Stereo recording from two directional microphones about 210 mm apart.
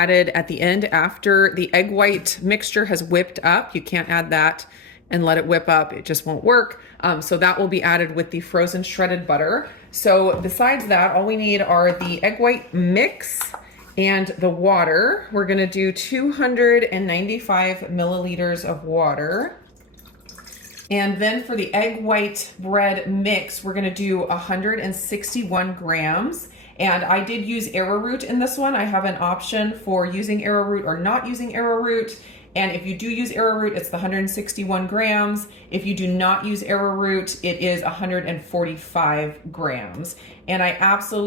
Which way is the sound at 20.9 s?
40° left (ahead or behind).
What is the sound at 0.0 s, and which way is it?
Speech, 45° left (ahead or behind).